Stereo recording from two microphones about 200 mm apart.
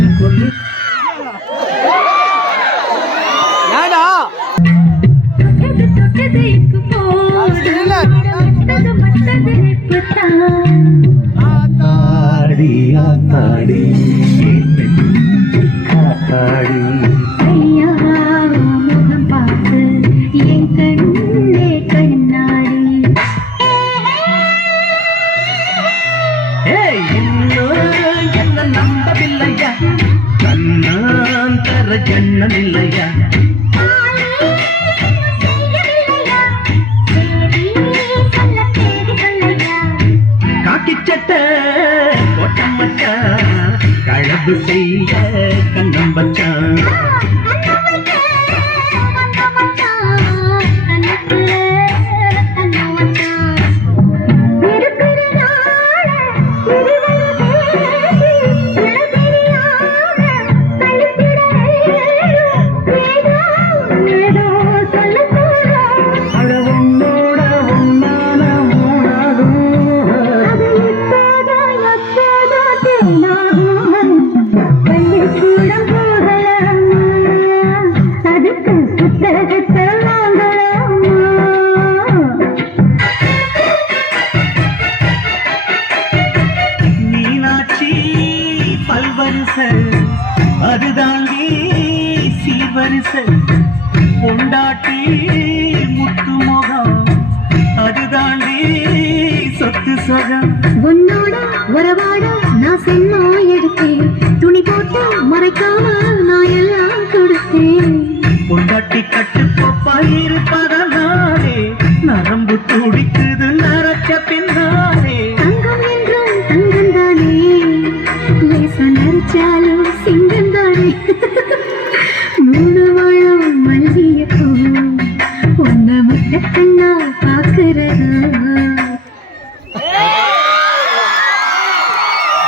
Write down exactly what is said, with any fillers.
ஆத்தாடி காத்தாடி ஐயா முகம் பார்த்து என் கண்ணே கண்ணாடி என்ன நம்பவில்லையா கண்ணான் தர ஜன்னமில்லையா காக்கிச்சட்ட கோட்டம் மச்சான் கழவு செய்ய கண்ணம் பச்சான் அதுதாண்டி சீர்வரிசை பொண்டாட்டி முத்து முகம் அதுதாண்டி சொத்து சகம் உன்னோட உறவாட நான் சென்னா எடுத்தேன் துணி போட்டு மறைக்காம நான் எல்லாம் கொடுத்தேன் பொண்டாட்டி கட்டுப்பா இருப்பதனாலே நரம்பு துடிக்குது நரச்ச பின்னாலே தங்கம் என்றும் தங்கம் தானே லேசா நரிச்சாலும் சிங்கம் தானே மூணு வாழம் மல்லிய பூ உன்னை முட்டை கண்ணா பாக்குறதா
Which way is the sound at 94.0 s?
55° left (ahead or behind).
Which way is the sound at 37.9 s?
55° left (ahead or behind).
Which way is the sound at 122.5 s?
55° left (ahead or behind).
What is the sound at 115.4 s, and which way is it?
Music of bollywood, 55° left (ahead or behind).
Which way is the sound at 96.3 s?
55° left (ahead or behind).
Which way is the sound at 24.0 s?
50° left (ahead or behind).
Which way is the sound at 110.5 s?
50° left (ahead or behind).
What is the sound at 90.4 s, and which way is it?
Music, 55° left (ahead or behind).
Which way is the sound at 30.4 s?
50° left (ahead or behind).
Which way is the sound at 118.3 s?
55° left (ahead or behind).